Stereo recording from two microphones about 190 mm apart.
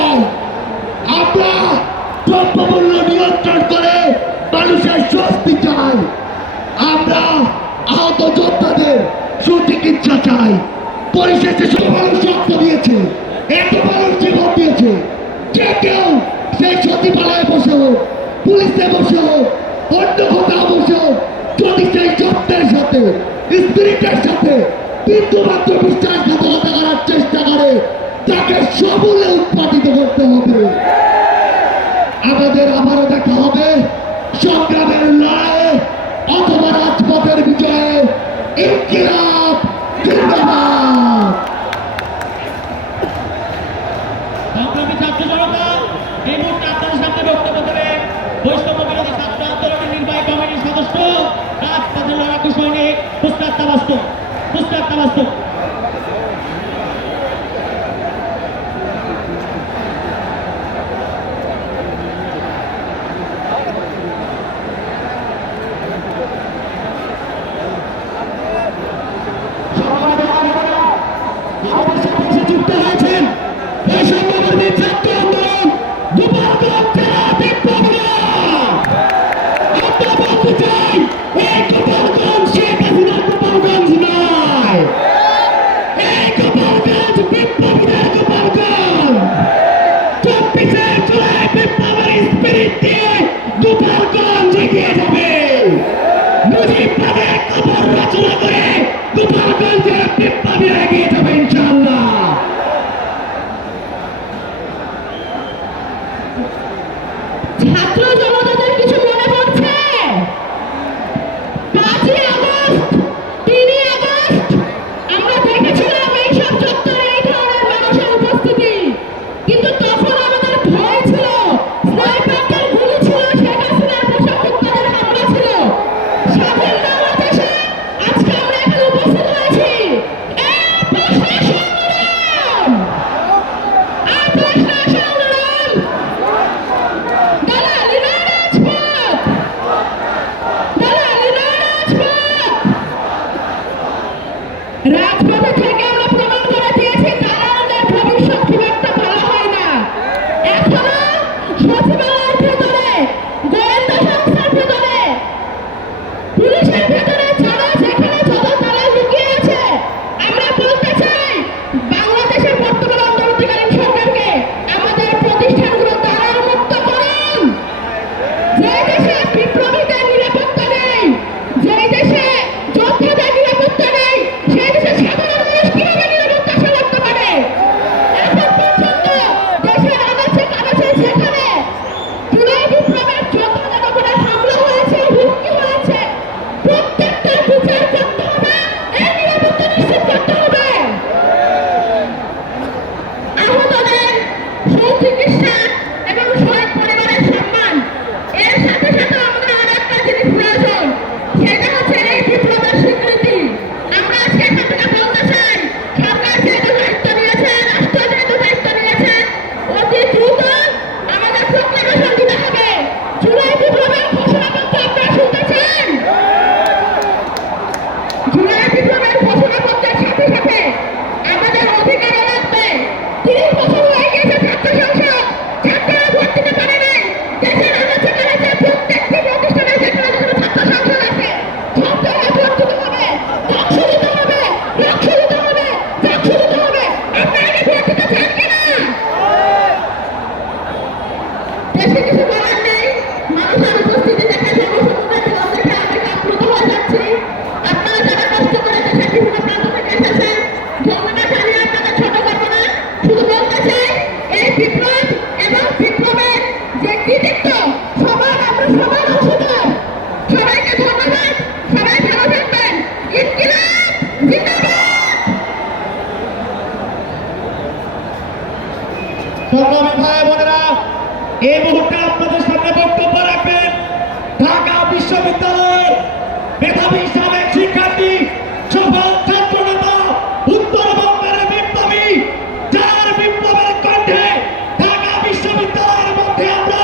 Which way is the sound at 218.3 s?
40° right (ahead or behind).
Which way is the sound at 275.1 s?
40° right (ahead or behind).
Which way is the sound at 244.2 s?
40° right (ahead or behind).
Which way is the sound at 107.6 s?
35° right (ahead or behind).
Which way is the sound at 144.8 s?
40° right (ahead or behind).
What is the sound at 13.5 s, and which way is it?
Speech, 45° right (ahead or behind).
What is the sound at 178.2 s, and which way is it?
Crowd, 40° right (ahead or behind).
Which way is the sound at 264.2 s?
40° right (ahead or behind).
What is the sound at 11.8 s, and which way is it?
Music, 40° right (ahead or behind).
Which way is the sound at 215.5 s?
40° right (ahead or behind).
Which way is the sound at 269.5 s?
40° right (ahead or behind).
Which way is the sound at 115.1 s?
35° right (ahead or behind).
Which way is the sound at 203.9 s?
40° right (ahead or behind).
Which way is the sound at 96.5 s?
40° right (ahead or behind).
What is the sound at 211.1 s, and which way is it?
Chatter, 40° right (ahead or behind).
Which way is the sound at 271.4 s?
45° right (ahead or behind).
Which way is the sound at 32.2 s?
45° right (ahead or behind).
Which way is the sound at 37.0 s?
45° right (ahead or behind).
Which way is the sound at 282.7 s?
45° right (ahead or behind).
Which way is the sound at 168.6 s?
40° right (ahead or behind).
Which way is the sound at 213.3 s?
40° right (ahead or behind).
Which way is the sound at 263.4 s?
40° right (ahead or behind).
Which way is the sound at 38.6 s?
45° right (ahead or behind).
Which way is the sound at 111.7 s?
40° right (ahead or behind).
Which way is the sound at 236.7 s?
40° right (ahead or behind).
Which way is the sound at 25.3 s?
45° right (ahead or behind).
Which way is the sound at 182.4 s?
40° right (ahead or behind).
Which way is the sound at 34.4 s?
45° right (ahead or behind).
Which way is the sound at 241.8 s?
40° right (ahead or behind).